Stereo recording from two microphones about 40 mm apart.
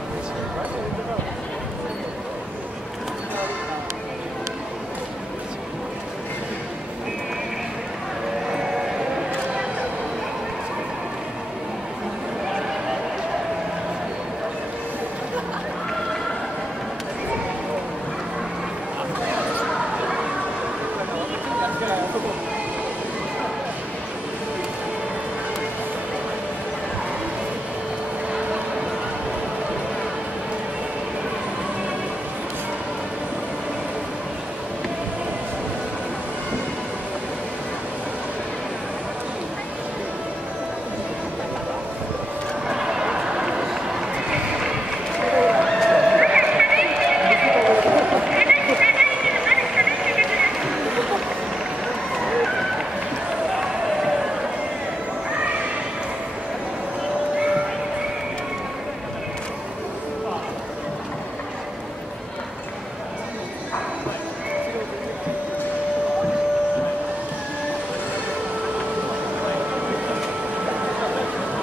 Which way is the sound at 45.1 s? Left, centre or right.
Right.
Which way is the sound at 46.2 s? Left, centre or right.
Right.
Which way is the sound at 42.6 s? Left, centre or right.
Centre.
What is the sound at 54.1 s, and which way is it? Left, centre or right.
Run, centre.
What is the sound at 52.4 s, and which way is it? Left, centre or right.
Vehicle, centre.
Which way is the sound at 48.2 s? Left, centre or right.
Centre.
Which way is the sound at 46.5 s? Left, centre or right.
Centre.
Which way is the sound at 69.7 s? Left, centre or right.
Right.